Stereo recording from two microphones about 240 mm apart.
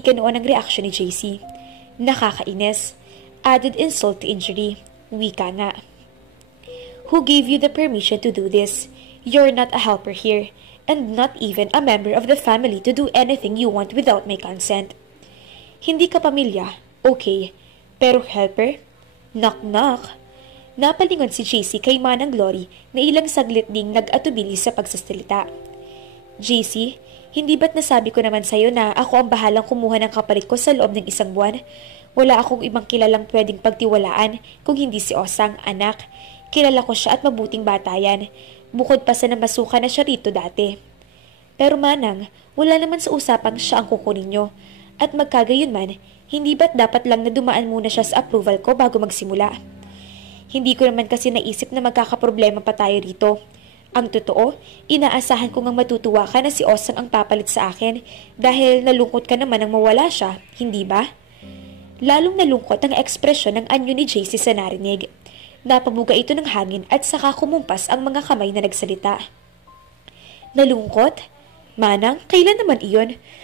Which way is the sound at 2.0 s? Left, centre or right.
Right.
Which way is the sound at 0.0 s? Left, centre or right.
Right.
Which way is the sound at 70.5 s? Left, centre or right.
Right.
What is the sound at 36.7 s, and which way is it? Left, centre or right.
A woman's voice, right.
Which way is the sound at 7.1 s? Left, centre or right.
Right.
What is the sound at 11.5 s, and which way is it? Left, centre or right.
A woman's voice, right.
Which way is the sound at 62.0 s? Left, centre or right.
Right.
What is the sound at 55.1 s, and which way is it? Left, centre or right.
A woman's voice, right.